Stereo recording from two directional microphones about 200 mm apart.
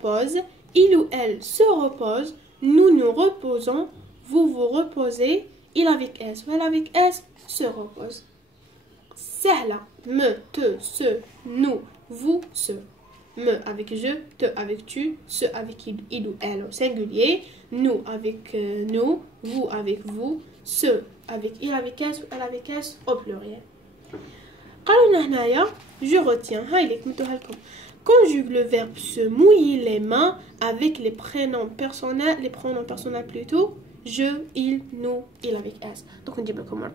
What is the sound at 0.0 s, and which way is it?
A woman's voice, 35° right (ahead or behind).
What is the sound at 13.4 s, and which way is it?
Speech, 30° right (ahead or behind).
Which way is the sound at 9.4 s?
30° right (ahead or behind).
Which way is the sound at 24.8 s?
25° right (ahead or behind).